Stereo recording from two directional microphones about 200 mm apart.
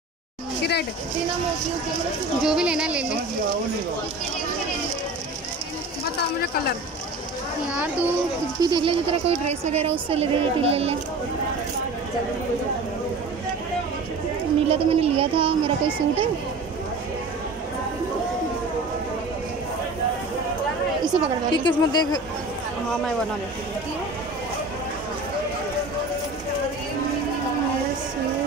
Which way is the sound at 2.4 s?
5° right (ahead or behind).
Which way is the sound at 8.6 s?
20° right (ahead or behind).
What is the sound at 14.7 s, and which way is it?
Speech, 30° right (ahead or behind).